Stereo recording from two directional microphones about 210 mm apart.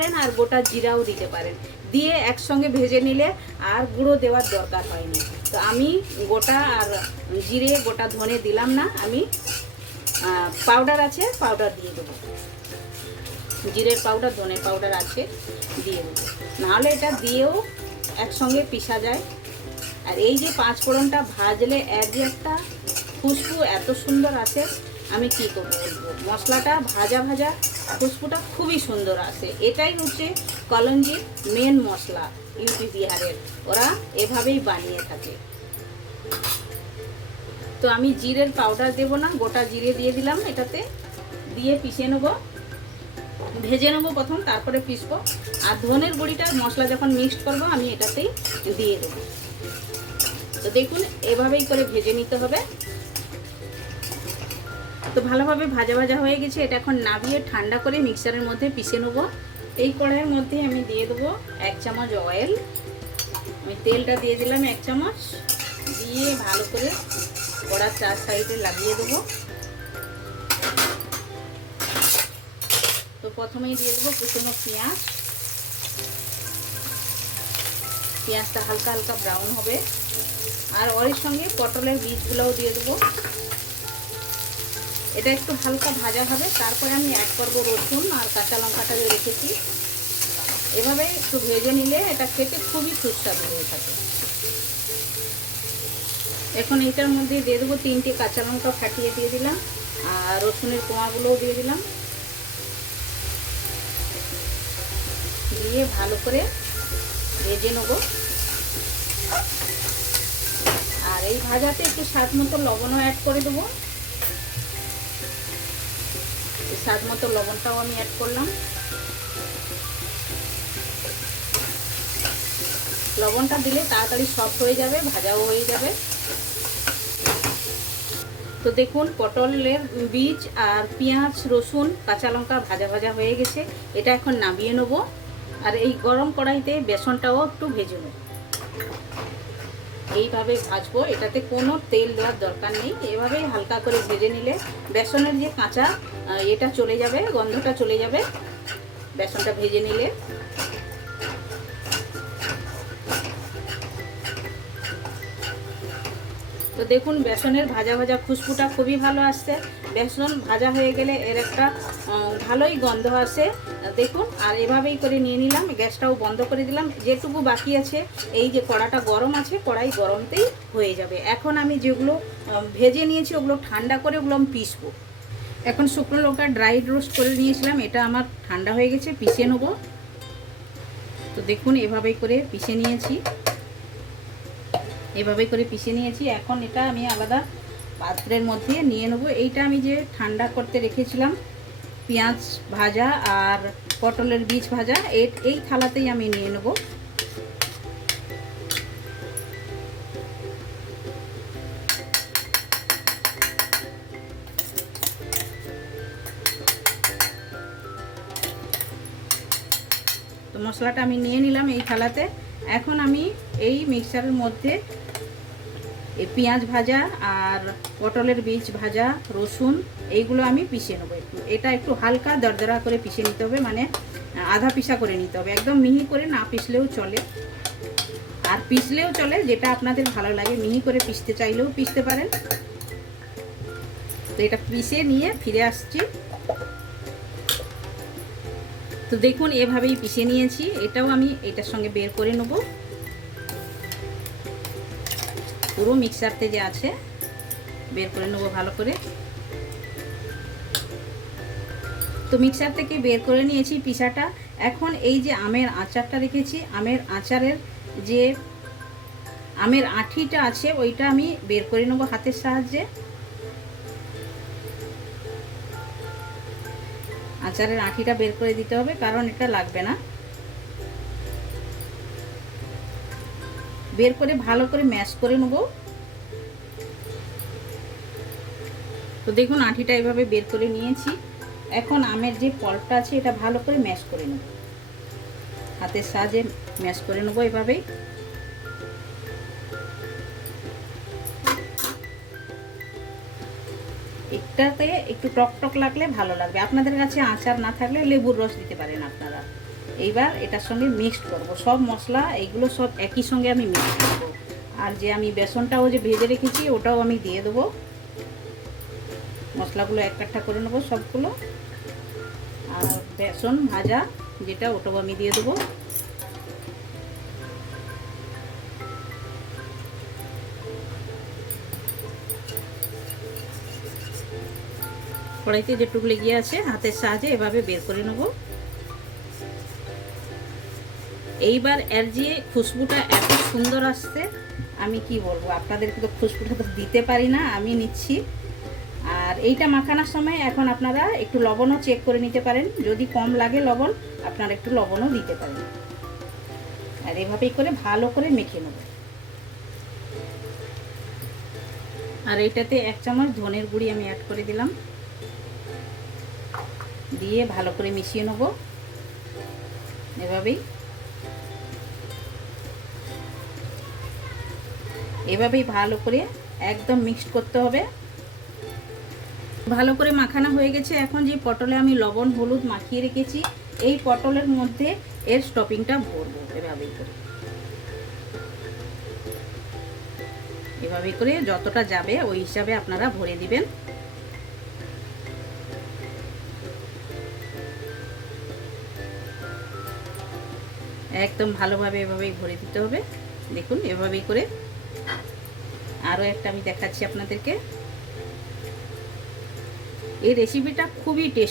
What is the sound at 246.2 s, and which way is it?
A woman's voice, 55° right (ahead or behind).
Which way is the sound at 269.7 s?
50° right (ahead or behind).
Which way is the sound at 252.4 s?
50° right (ahead or behind).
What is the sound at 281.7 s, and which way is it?
A woman's voice, 45° right (ahead or behind).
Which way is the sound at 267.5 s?
50° right (ahead or behind).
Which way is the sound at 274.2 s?
50° right (ahead or behind).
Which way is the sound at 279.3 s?
55° right (ahead or behind).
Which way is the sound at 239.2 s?
55° right (ahead or behind).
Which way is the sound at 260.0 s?
50° right (ahead or behind).